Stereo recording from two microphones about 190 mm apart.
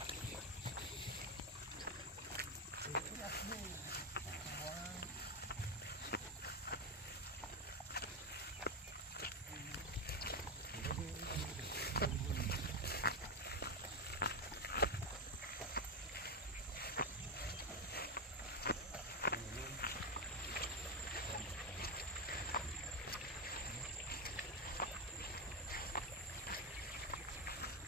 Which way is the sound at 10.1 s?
55° left (ahead or behind).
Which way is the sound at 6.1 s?
55° left (ahead or behind).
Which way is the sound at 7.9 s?
60° left (ahead or behind).